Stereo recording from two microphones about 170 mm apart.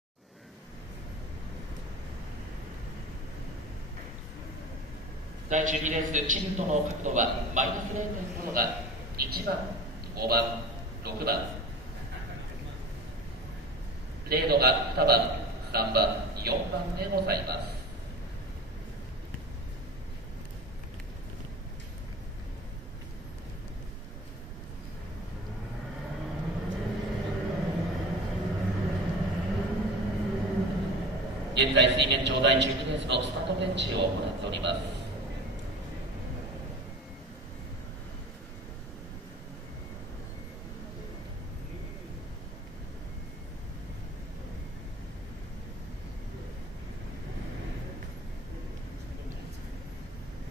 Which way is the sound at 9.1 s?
60° right (ahead or behind).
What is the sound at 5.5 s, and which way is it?
A man's voice, 45° right (ahead or behind).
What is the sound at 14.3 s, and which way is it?
A man's voice, 70° right (ahead or behind).